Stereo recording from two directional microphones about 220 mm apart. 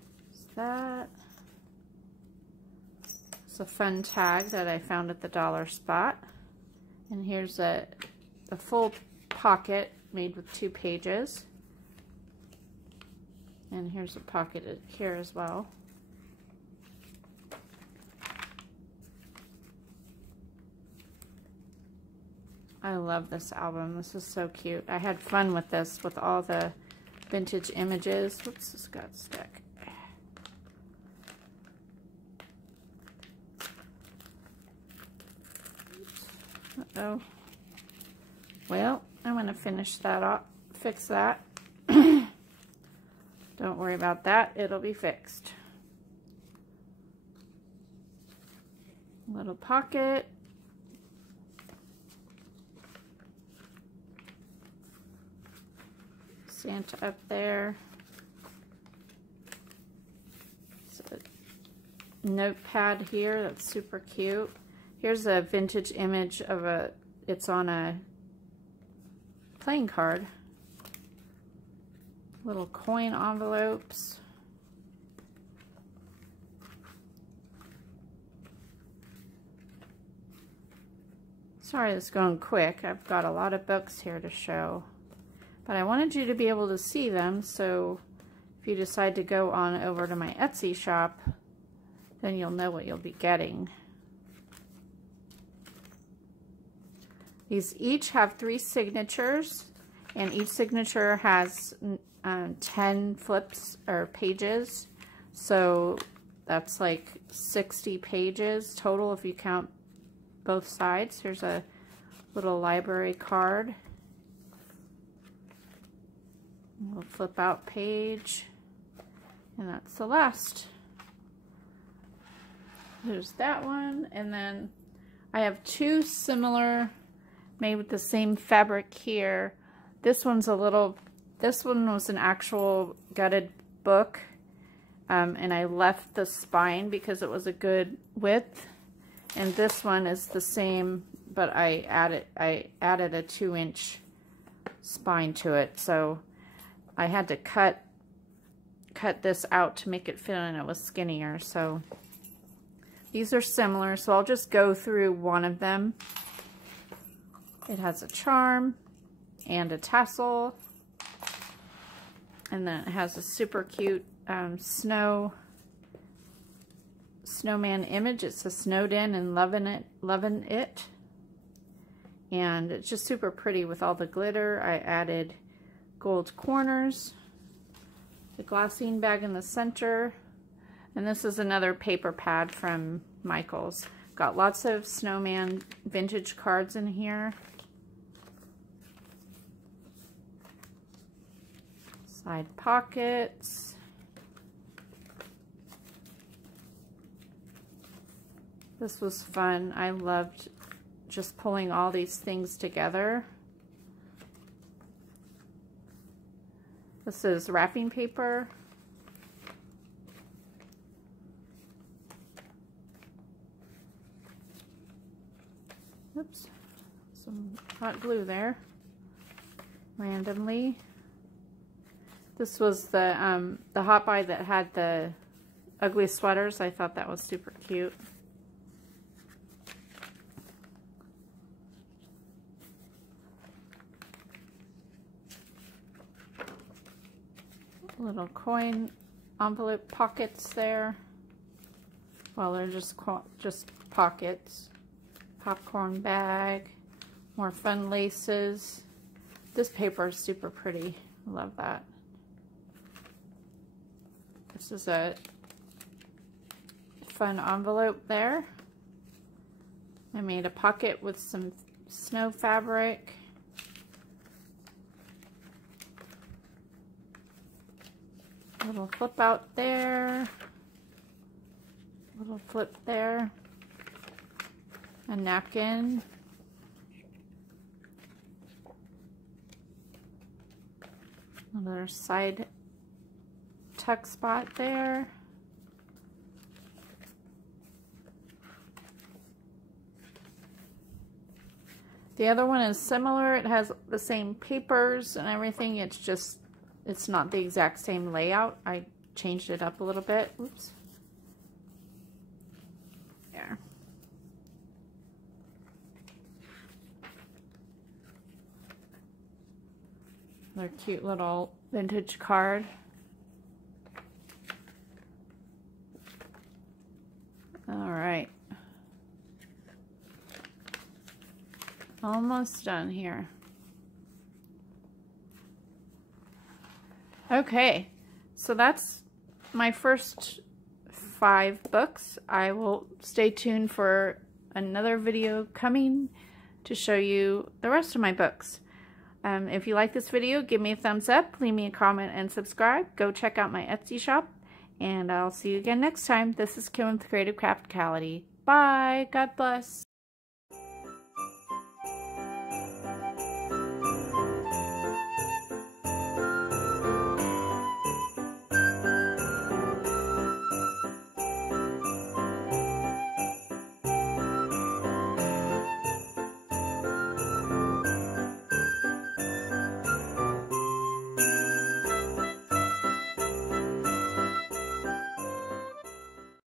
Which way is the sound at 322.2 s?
Centre (ahead or behind).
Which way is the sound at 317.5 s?
10° right (ahead or behind).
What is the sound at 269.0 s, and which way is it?
Speech, 15° right (ahead or behind).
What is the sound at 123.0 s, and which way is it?
A woman's voice, 15° right (ahead or behind).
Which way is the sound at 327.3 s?
Centre (ahead or behind).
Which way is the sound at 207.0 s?
15° right (ahead or behind).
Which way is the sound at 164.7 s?
15° right (ahead or behind).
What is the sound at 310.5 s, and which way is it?
A woman's voice, 20° right (ahead or behind).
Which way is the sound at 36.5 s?
10° right (ahead or behind).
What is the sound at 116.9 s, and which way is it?
Speech, 15° right (ahead or behind).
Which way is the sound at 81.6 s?
15° right (ahead or behind).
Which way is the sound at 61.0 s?
15° right (ahead or behind).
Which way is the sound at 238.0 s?
15° right (ahead or behind).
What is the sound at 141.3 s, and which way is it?
A woman's voice, 20° right (ahead or behind).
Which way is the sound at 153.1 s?
15° right (ahead or behind).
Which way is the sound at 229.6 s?
Centre (ahead or behind).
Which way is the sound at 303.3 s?
15° right (ahead or behind).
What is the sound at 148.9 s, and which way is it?
A woman's voice, centre (ahead or behind).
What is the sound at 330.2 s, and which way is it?
A woman's voice, 20° right (ahead or behind).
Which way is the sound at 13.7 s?
15° right (ahead or behind).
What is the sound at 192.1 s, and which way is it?
A woman's voice, 10° right (ahead or behind).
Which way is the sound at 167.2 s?
15° right (ahead or behind).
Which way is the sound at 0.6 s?
15° right (ahead or behind).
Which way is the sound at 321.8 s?
10° right (ahead or behind).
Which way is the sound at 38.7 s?
15° right (ahead or behind).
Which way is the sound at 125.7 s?
10° right (ahead or behind).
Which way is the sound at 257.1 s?
20° right (ahead or behind).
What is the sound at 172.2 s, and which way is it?
A woman's voice, 15° right (ahead or behind).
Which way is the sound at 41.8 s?
20° right (ahead or behind).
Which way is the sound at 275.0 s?
15° right (ahead or behind).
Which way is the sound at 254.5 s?
20° right (ahead or behind).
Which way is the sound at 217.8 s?
15° right (ahead or behind).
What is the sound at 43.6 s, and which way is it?
A woman's voice, 15° right (ahead or behind).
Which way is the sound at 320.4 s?
Centre (ahead or behind).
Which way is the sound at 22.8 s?
15° right (ahead or behind).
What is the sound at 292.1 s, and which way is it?
A woman's voice, 15° right (ahead or behind).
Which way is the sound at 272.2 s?
15° right (ahead or behind).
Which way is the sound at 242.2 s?
20° right (ahead or behind).